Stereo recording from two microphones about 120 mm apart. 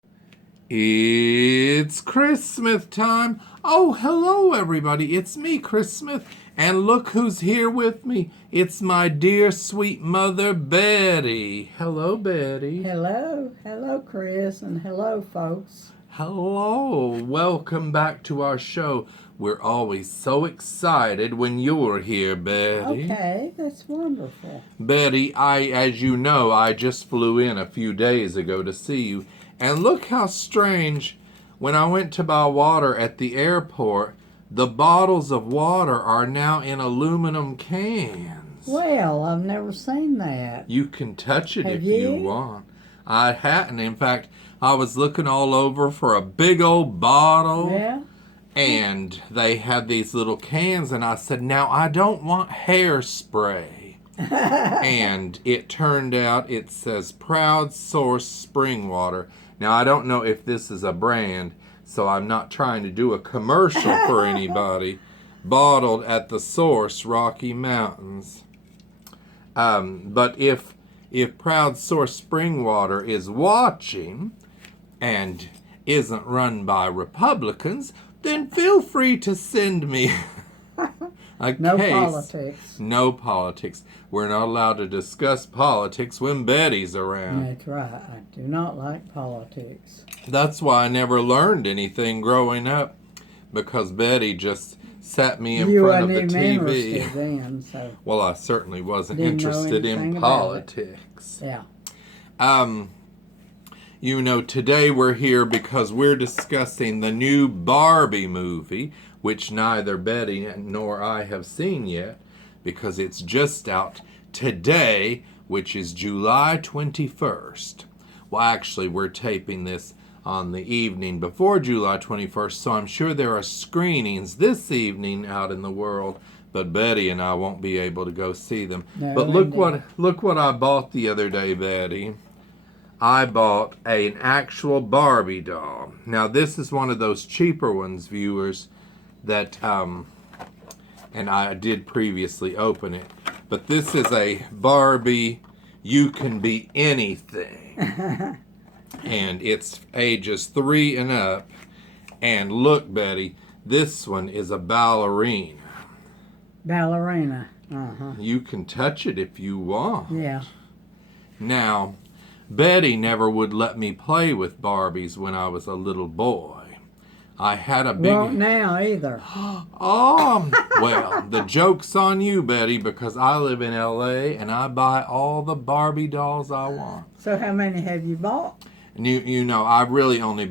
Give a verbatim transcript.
It's Chris Smith time. Oh, hello everybody. It's me, Chris Smith. And look who's here with me. It's my dear sweet mother, Betty. Hello, Betty. Hello. Hello, Chris. And hello, folks. Hello. Welcome back to our show. We're always so excited when you're here, Betty. Okay, that's wonderful. Betty, I, as you know, I just flew in a few days ago to see you. And look how strange, when I went to buy water at the airport, the bottles of water are now in aluminum cans. Well, I've never seen that. You can touch it Have if you? you want. I hadn't. In fact, I was looking all over for a big old bottle. Yeah. And they had these little cans, and I said, now I don't want hairspray. And it turned out it says Proud Source Spring Water. Now, I don't know if this is a brand, so I'm not trying to do a commercial for anybody. Bottled at the source, Rocky Mountains. Um, but if if Proud Source Spring Water is watching and isn't run by Republicans, then feel free to send me a no case. No politics. No politics. We're not allowed to discuss politics when Betty's around. That's right. I do not like politics. That's why I never learned anything growing up, because Betty just sat me in you front of the T V. Then, so well, I certainly wasn't interested in politics. Yeah. Um, you know, today we're here because we're discussing the new Barbie movie, which neither Betty nor I have seen yet, because it's just out today, which is July twenty-first. Well, actually, we're taping this on the evening before July twenty-first, so I'm sure there are screenings this evening out in the world, but Betty and I won't be able to go see them. No, but look what look what I bought the other day, Betty. I bought a, an actual Barbie doll. Now, this is one of those cheaper ones, viewers, that, um, and I did previously open it, but this is a Barbie You Can Be Anything. And it's ages three and up. And look, Betty, this one is a ballerina. Ballerina, uh-huh. You can touch it if you want. Yeah. Now, Betty never would let me play with Barbies when I was a little boy. I had a big... Won't now either. Oh, well, the joke's on you, Betty, because I live in L A and I buy all the Barbie dolls I want. So how many have you bought? And you, you know, I really only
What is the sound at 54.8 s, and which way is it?
Speech, 55° left (ahead or behind).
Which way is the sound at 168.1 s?
40° right (ahead or behind).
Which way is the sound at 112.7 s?
50° left (ahead or behind).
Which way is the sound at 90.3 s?
55° left (ahead or behind).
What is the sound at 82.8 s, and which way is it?
Speech, 55° left (ahead or behind).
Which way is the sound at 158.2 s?
40° left (ahead or behind).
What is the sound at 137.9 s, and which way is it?
Speech, 35° left (ahead or behind).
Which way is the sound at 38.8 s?
40° right (ahead or behind).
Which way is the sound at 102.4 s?
55° left (ahead or behind).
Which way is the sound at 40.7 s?
45° left (ahead or behind).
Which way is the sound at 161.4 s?
50° left (ahead or behind).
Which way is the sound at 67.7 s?
50° left (ahead or behind).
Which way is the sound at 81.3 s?
50° left (ahead or behind).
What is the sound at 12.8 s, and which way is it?
Speech, 35° right (ahead or behind).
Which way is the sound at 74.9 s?
55° left (ahead or behind).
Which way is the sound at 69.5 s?
35° left (ahead or behind).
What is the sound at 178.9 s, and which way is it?
Speech, 45° left (ahead or behind).